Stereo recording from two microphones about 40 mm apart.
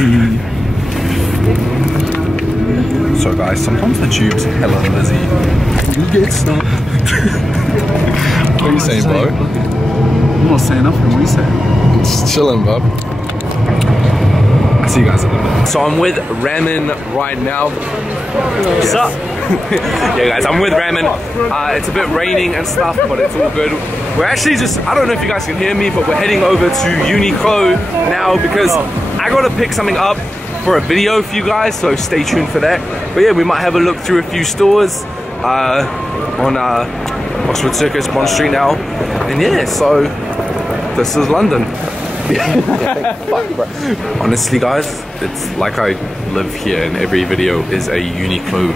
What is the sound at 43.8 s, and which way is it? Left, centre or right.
Speech, centre.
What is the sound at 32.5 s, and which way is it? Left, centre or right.
Speech, centre.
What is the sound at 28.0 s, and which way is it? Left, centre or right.
Speech, centre.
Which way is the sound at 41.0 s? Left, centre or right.
Centre.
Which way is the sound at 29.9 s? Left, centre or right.
Centre.